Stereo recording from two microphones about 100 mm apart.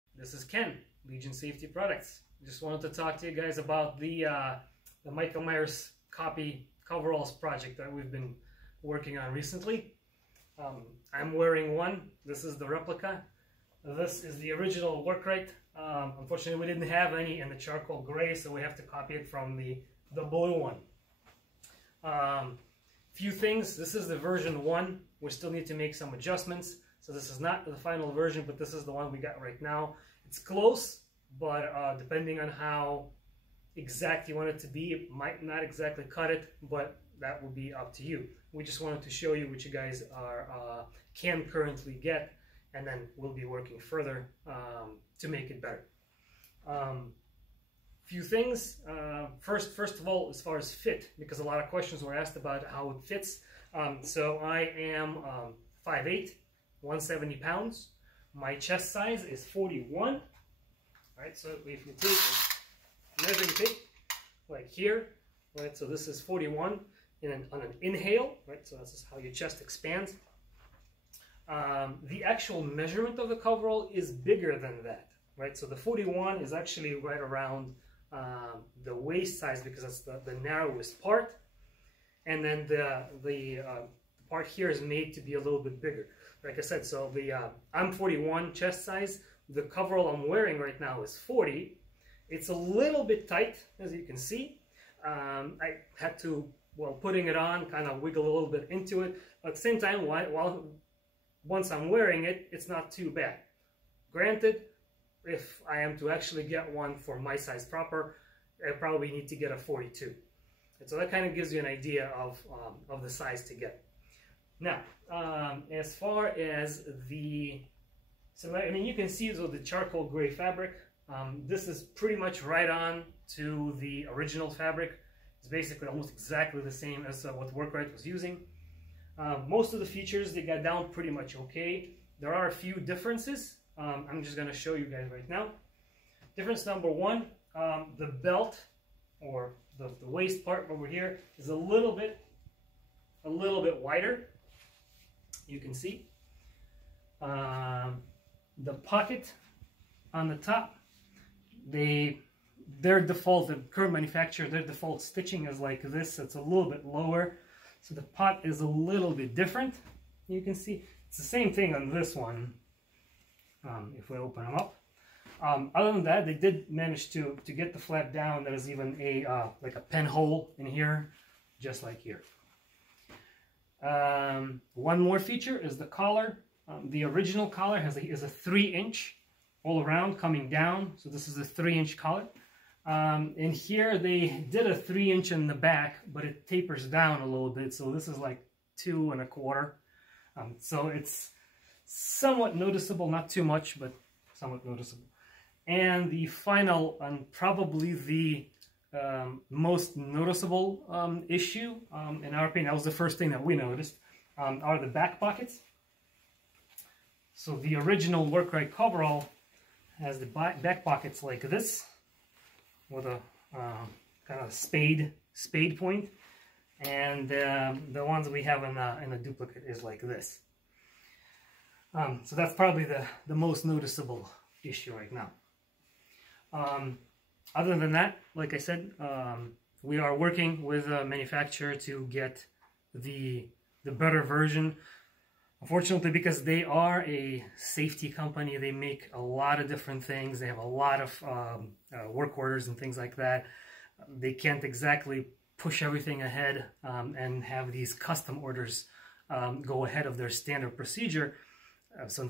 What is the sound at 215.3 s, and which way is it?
Speech, 10° left (ahead or behind).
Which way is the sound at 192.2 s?
20° left (ahead or behind).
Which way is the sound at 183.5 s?
35° left (ahead or behind).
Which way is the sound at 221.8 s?
15° left (ahead or behind).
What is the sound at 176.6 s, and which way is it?
Speech, 15° left (ahead or behind).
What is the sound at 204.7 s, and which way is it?
Speech, 35° left (ahead or behind).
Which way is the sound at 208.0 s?
Centre (ahead or behind).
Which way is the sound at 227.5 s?
20° left (ahead or behind).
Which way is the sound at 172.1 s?
15° right (ahead or behind).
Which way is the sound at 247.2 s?
10° left (ahead or behind).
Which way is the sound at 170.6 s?
25° left (ahead or behind).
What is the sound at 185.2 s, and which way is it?
Speech, 40° left (ahead or behind).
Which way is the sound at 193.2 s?
15° left (ahead or behind).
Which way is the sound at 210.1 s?
5° left (ahead or behind).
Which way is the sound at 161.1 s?
25° left (ahead or behind).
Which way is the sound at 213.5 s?
Centre (ahead or behind).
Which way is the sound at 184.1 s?
25° left (ahead or behind).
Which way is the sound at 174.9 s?
50° left (ahead or behind).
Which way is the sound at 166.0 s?
20° left (ahead or behind).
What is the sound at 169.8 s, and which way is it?
Speech, 45° left (ahead or behind).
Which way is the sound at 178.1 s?
Centre (ahead or behind).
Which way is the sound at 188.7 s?
40° left (ahead or behind).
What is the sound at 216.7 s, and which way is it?
Speech, 20° left (ahead or behind).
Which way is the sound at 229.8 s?
20° left (ahead or behind).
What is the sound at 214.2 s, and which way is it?
Speech, 15° right (ahead or behind).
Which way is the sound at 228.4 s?
5° left (ahead or behind).